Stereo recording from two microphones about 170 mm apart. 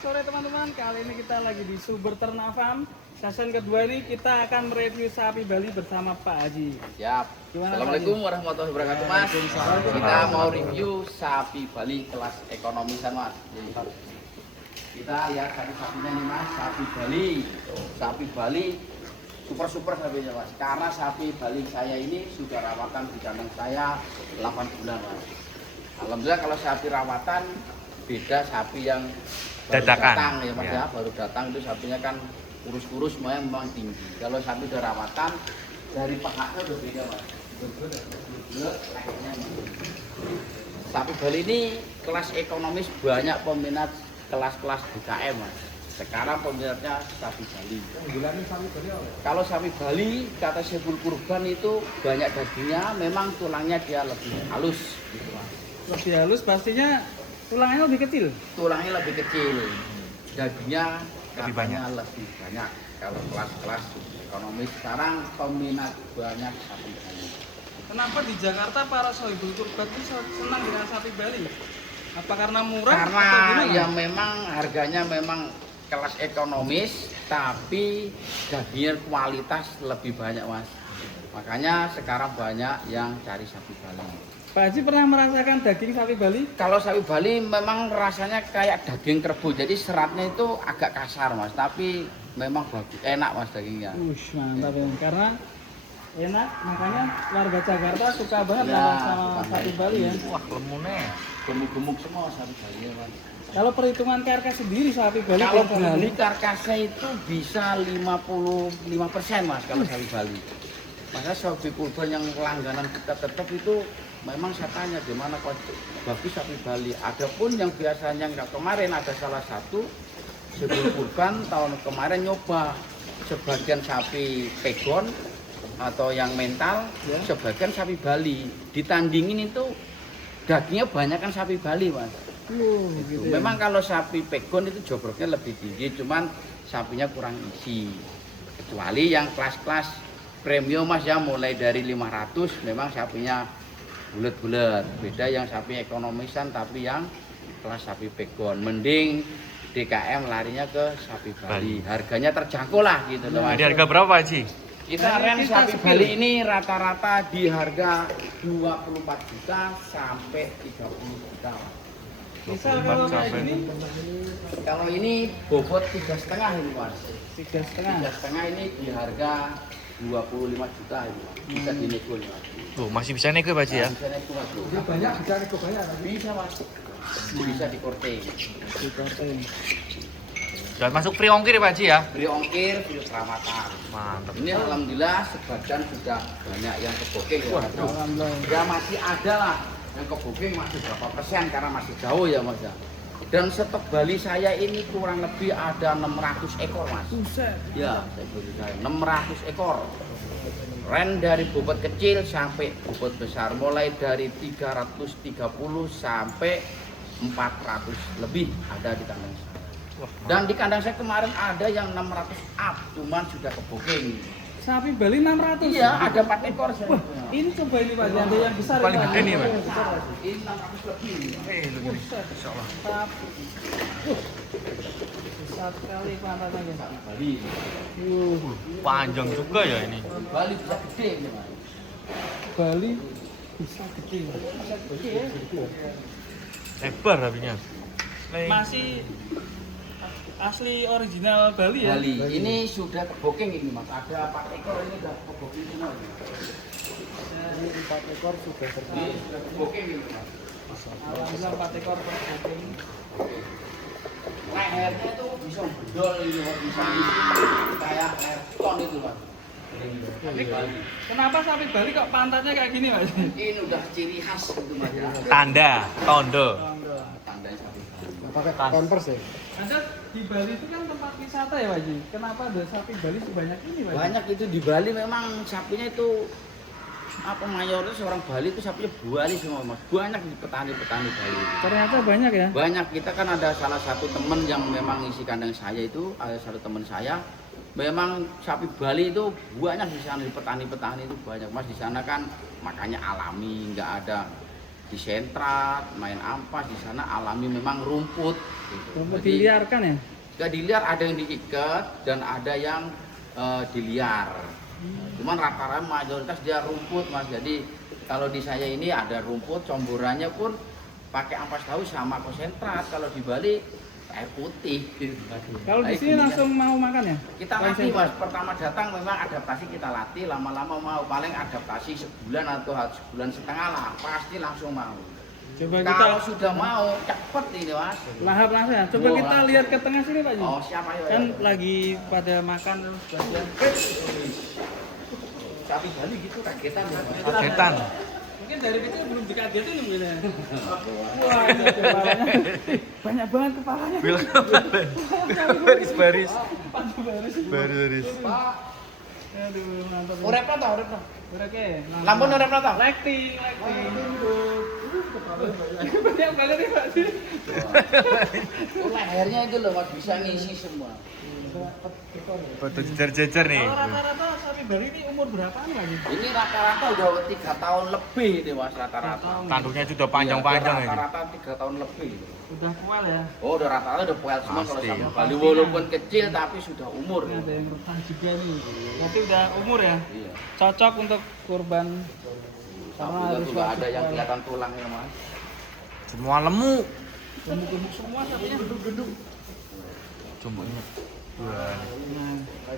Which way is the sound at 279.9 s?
Centre (ahead or behind).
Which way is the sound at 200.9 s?
Centre (ahead or behind).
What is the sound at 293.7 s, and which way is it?
A man's voice, centre (ahead or behind).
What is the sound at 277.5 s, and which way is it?
A man's voice, centre (ahead or behind).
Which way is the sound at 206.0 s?
Centre (ahead or behind).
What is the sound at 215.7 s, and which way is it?
A man's voice, centre (ahead or behind).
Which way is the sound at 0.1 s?
55° left (ahead or behind).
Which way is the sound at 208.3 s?
5° right (ahead or behind).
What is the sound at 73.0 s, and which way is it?
Speech, 5° left (ahead or behind).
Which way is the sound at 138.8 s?
Centre (ahead or behind).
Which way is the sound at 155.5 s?
55° left (ahead or behind).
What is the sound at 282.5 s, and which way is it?
A man's voice, centre (ahead or behind).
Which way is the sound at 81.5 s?
Centre (ahead or behind).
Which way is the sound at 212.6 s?
5° left (ahead or behind).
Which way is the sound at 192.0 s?
Centre (ahead or behind).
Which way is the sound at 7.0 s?
Centre (ahead or behind).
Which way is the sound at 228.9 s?
5° right (ahead or behind).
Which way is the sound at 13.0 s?
Centre (ahead or behind).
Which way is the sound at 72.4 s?
40° left (ahead or behind).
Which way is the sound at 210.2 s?
Centre (ahead or behind).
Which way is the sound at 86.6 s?
Centre (ahead or behind).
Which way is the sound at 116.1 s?
Centre (ahead or behind).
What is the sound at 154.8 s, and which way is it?
A man's voice, centre (ahead or behind).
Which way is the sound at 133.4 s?
5° right (ahead or behind).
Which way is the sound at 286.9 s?
Centre (ahead or behind).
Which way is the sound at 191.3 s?
15° left (ahead or behind).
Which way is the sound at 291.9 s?
Centre (ahead or behind).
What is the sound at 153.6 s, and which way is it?
Speech, 10° right (ahead or behind).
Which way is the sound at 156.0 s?
Centre (ahead or behind).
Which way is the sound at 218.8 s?
10° right (ahead or behind).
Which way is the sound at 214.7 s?
60° left (ahead or behind).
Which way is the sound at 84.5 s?
60° left (ahead or behind).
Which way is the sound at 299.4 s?
60° left (ahead or behind).